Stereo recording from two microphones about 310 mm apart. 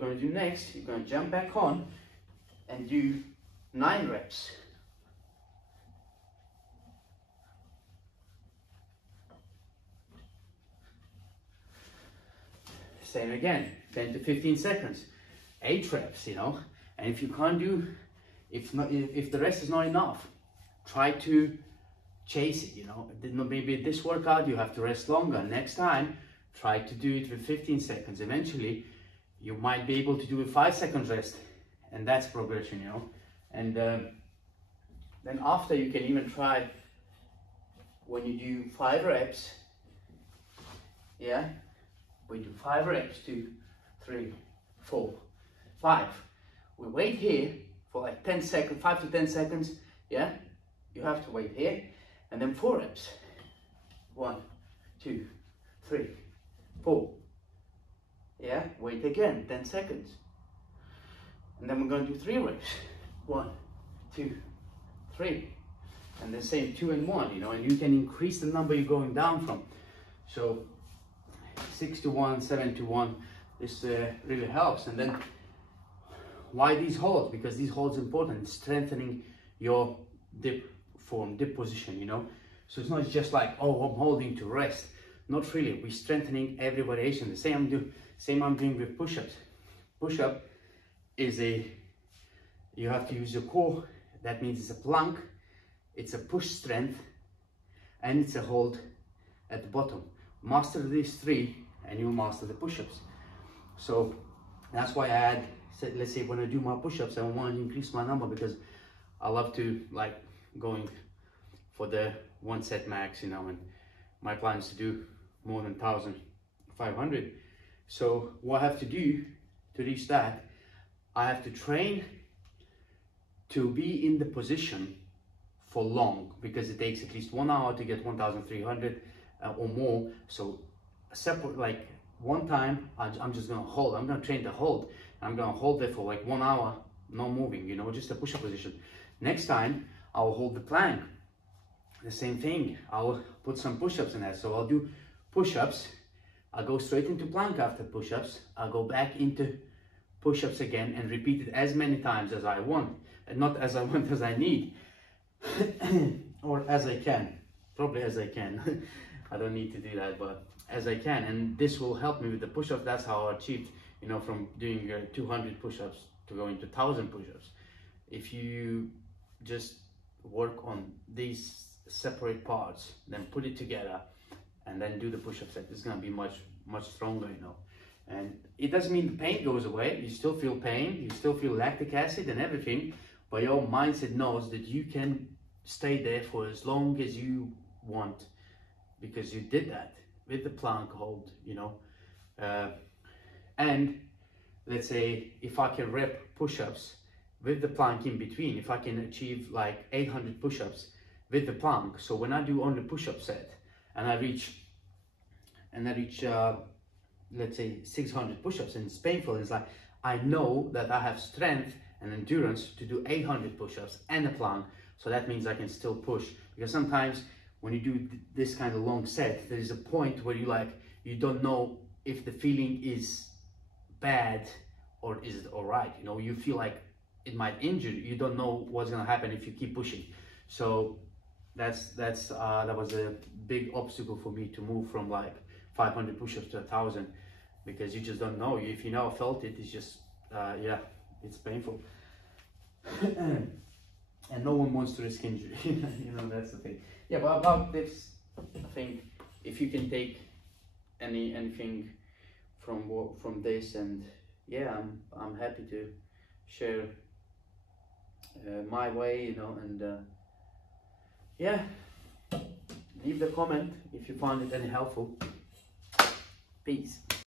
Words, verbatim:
going to do next, you're going to jump back on and do nine reps. Same again, ten to fifteen seconds, eight reps, you know. And if you can't do, if not, if the rest is not enough, try to chase it, you know. Maybe this workout you have to rest longer. Next time, try to do it with fifteen seconds. Eventually, you might be able to do a five second rest, and that's progression, you know. And uh, then after, you can even try, when you do five reps, yeah, we do five reps, two, three, four, five. We wait here for like ten seconds, five to ten seconds, yeah. You have to wait here, and then four reps. One, two, three, four. Yeah, wait again, ten seconds. And then we're going to do three reps. One, two, three. And then same two and one, you know, and you can increase the number you're going down from. So six to one, seven to one, this uh, really helps. And then why these holds? Because these holds are important. It's strengthening your dip form, dip position, you know. So it's not just like, oh, I'm holding to rest. Not really. We're strengthening every variation. The same I'm doing, same I'm doing with push-ups. Push-up is a, you have to use your core. That means it's a plank, it's a push strength, and it's a hold at the bottom. Master these three, and you'll master the push-ups. So that's why I add, let's say when I do my push-ups, I want to increase my number, because I love to like going for the one set max, you know, and my plan is to do more than one thousand five hundred. So what I have to do to reach that, I have to train to be in the position for long, because it takes at least one hour to get one thousand three hundred uh, or more. So separate, like one time I'm just gonna hold, I'm gonna train the hold. I'm gonna hold there for like one hour, not moving, you know, just a push-up position. Next time I'll hold the plank, the same thing. I'll put some push-ups in that. So I'll do push-ups, I'll go straight into plank after push-ups, I'll go back into push-ups again and repeat it as many times as I want, and not as I want as I need, or as I can, probably as I can. I don't need to do that, but as I can. And this will help me with the push-ups. That's how I achieved, you know, from doing uh, two hundred push-ups to going to one thousand push-ups. If you just work on these separate parts, then put it together, and then do the push-up set, it's gonna be much, much stronger, you know. And it doesn't mean the pain goes away. You still feel pain, you still feel lactic acid and everything, but your mindset knows that you can stay there for as long as you want, because you did that with the plank hold, you know. Uh, and let's say if I can rep push-ups with the plank in between, if I can achieve like eight hundred push-ups with the plank, so when I do only push-up set and I reach and I reach uh, let's say six hundred push-ups, and it's painful, and it's like I know that I have strength and endurance to do eight hundred push-ups and a plank, so that means I can still push. Because sometimes when you do this kind of long set, there is a point where you like you don't know if the feeling is bad or is it all right, you know. You feel like it might injure you, you don't know what's going to happen if you keep pushing. So that's that's uh that was a big obstacle for me to move from like five hundred push-ups to a thousand, because you just don't know. If you never felt it, it's just uh yeah, it's painful. And no one wants to risk injury. You know, that's the thing. Yeah, but about this, I think if you can take any anything from from this, and yeah, I'm I'm happy to share uh, my way, you know. And uh, yeah, leave the comment if you found it any helpful. Peace.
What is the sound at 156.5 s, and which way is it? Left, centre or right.
Speech, centre.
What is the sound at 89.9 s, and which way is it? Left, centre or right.
Speech, centre.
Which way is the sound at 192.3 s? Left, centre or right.
Centre.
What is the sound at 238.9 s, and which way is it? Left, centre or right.
Speech, centre.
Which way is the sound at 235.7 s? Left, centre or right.
Centre.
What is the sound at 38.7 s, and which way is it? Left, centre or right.
Speech, centre.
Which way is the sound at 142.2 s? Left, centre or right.
Centre.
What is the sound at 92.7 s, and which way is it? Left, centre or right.
Speech, centre.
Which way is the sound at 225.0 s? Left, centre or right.
Centre.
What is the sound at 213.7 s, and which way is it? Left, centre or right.
Speech, centre.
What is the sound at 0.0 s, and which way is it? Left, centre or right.
Speech, centre.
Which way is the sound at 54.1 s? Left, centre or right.
Centre.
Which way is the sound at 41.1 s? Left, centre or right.
Centre.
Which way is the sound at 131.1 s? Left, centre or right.
Centre.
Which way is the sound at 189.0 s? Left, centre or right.
Centre.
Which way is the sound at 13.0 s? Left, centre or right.
Centre.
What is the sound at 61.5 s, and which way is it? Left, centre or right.
Speech, centre.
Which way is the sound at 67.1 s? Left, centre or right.
Centre.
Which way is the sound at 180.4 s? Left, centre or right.
Centre.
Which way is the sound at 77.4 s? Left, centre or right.
Centre.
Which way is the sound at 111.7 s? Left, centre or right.
Centre.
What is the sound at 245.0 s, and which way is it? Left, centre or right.
Speech, centre.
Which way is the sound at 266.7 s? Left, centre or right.
Centre.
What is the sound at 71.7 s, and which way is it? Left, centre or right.
Speech, centre.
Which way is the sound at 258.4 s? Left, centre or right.
Centre.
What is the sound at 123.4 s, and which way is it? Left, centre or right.
Speech, centre.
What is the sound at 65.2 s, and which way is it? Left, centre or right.
Speech, centre.